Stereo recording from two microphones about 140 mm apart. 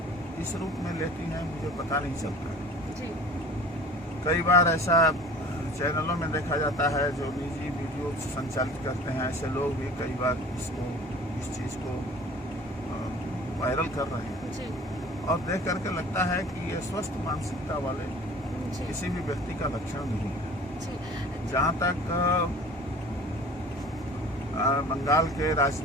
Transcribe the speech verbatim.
किस रूप में लेती हैं मुझे पता नहीं चलता जी। कई बार ऐसा चैनलों में देखा जाता है जो निजी वीडियो संचालित करते हैं, ऐसे लोग भी कई बार इसको इस चीज़ को वायरल कर रहे हैं जी। और देख करके लगता है कि ये स्वस्थ मानसिकता वाले किसी भी व्यक्ति का लक्षण नहीं है। जहाँ तक बंगाल के राज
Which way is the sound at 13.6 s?
20° left (ahead or behind).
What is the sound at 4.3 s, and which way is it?
Speech, 20° left (ahead or behind).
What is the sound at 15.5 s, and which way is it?
Speech, 25° left (ahead or behind).